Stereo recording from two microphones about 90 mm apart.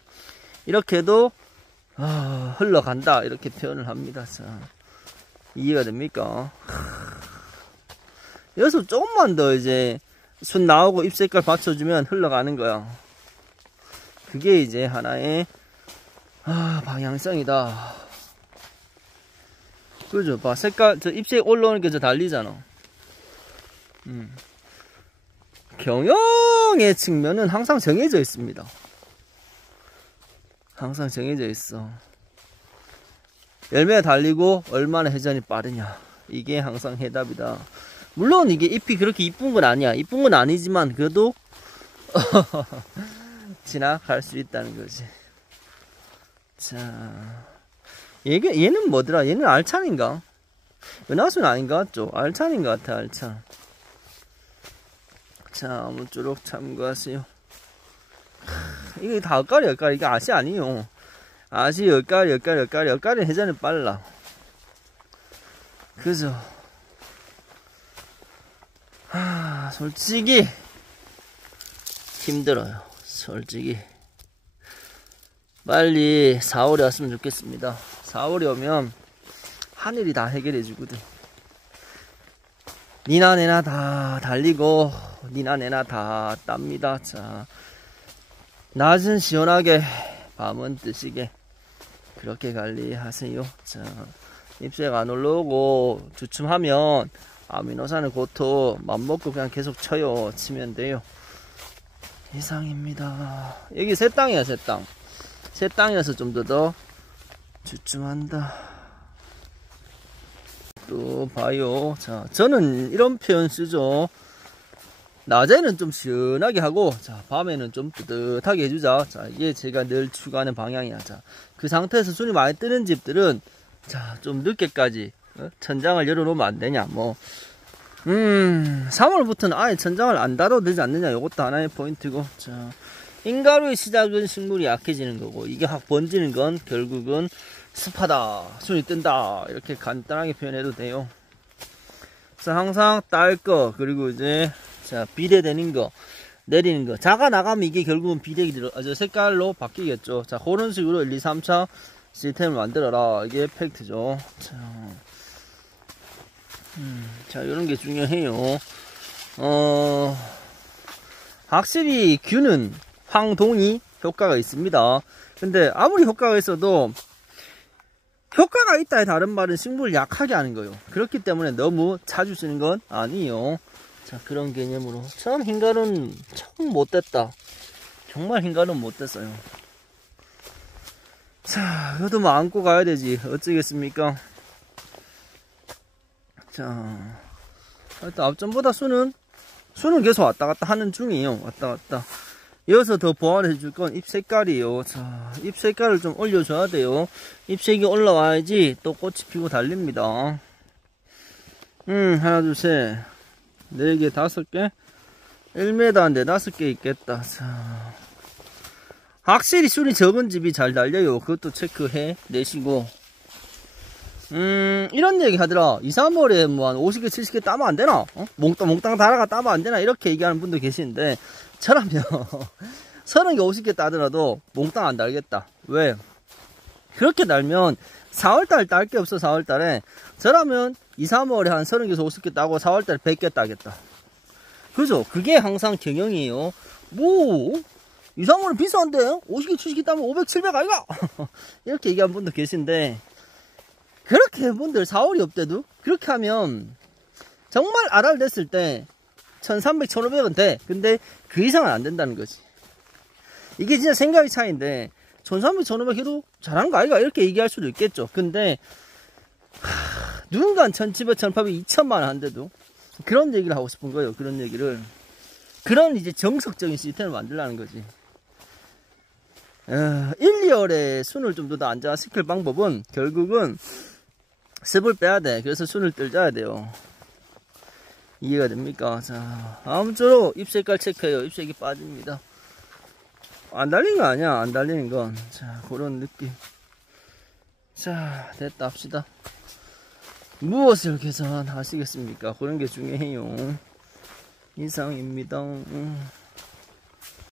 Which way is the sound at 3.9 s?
25° right (ahead or behind).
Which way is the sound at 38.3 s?
55° right (ahead or behind).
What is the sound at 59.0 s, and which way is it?
Speech, 25° right (ahead or behind).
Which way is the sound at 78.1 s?
50° right (ahead or behind).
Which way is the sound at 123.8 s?
20° right (ahead or behind).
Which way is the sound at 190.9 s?
35° right (ahead or behind).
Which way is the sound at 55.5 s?
30° right (ahead or behind).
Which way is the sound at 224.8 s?
50° right (ahead or behind).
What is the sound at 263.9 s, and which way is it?
Speech, 30° right (ahead or behind).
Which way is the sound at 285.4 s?
20° right (ahead or behind).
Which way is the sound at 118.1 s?
40° right (ahead or behind).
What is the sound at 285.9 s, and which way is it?
Speech, 45° right (ahead or behind).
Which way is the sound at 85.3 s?
25° right (ahead or behind).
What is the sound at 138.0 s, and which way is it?
Speech, 50° right (ahead or behind).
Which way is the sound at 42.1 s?
50° right (ahead or behind).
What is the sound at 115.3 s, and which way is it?
Speech, 50° right (ahead or behind).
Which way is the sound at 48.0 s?
15° right (ahead or behind).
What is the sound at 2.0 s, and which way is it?
Speech, 30° right (ahead or behind).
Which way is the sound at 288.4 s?
45° right (ahead or behind).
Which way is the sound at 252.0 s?
50° right (ahead or behind).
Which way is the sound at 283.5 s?
30° right (ahead or behind).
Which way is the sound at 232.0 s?
50° right (ahead or behind).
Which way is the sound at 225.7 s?
30° right (ahead or behind).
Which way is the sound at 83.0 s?
40° right (ahead or behind).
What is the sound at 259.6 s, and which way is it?
Speech, 35° right (ahead or behind).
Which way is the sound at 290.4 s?
50° right (ahead or behind).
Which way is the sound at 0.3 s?
20° right (ahead or behind).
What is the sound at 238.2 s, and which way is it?
Speech, 35° right (ahead or behind).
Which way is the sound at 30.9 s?
20° right (ahead or behind).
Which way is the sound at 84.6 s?
45° right (ahead or behind).